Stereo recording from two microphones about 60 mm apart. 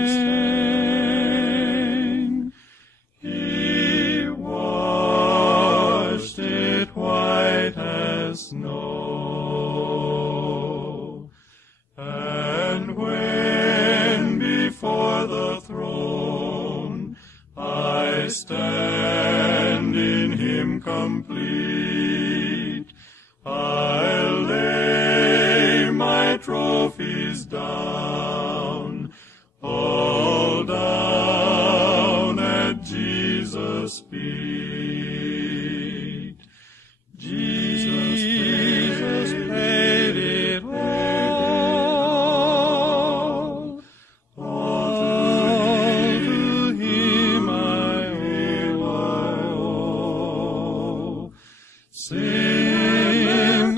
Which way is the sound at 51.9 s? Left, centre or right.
Left.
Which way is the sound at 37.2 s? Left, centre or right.
Left.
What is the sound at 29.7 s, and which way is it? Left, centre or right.
Mantra, left.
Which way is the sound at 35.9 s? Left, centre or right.
Left.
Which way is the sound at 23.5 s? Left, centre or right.
Left.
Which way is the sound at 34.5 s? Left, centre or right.
Left.